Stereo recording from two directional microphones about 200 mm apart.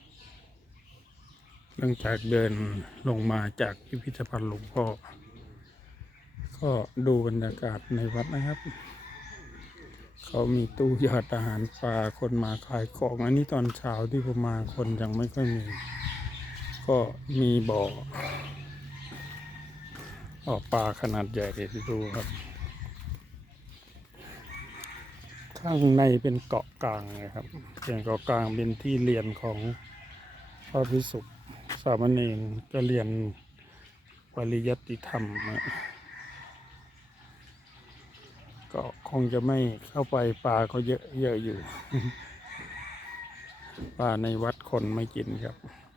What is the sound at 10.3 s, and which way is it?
Speech, 15° left (ahead or behind).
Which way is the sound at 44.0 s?
10° left (ahead or behind).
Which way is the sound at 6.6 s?
15° left (ahead or behind).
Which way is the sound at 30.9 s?
25° right (ahead or behind).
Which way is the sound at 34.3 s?
5° right (ahead or behind).